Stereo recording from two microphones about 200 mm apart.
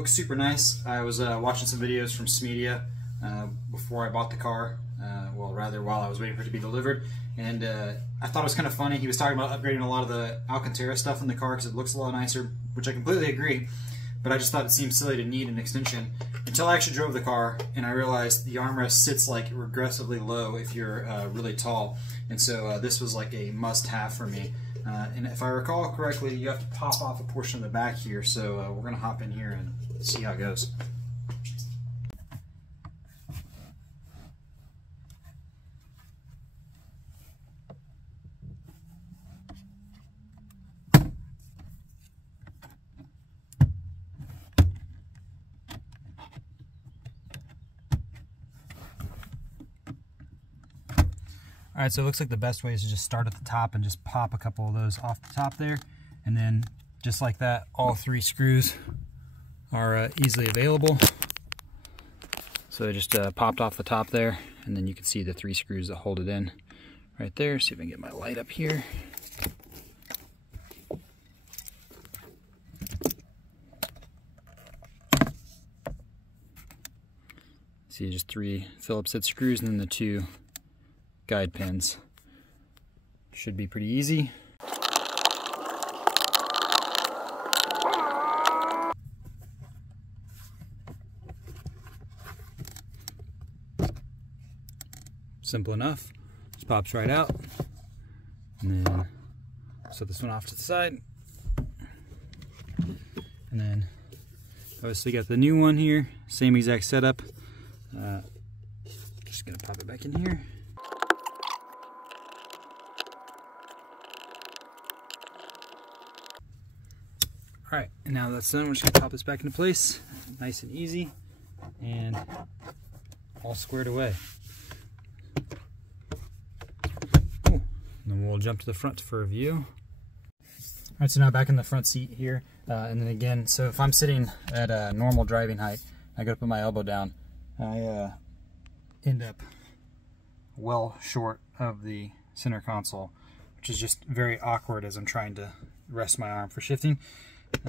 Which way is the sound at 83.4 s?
15° left (ahead or behind).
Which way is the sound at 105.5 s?
55° right (ahead or behind).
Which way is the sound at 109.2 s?
45° right (ahead or behind).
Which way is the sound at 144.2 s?
5° left (ahead or behind).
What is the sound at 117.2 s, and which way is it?
Speech, 60° right (ahead or behind).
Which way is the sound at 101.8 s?
60° right (ahead or behind).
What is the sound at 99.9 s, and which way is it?
Speech, 55° right (ahead or behind).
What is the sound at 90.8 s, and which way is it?
Vehicle, 15° right (ahead or behind).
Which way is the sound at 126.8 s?
5° right (ahead or behind).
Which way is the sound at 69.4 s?
45° right (ahead or behind).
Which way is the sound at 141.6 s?
5° right (ahead or behind).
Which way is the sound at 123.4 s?
40° right (ahead or behind).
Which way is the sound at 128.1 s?
55° right (ahead or behind).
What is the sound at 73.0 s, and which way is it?
Keys jangling, 30° right (ahead or behind).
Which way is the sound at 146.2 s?
Centre (ahead or behind).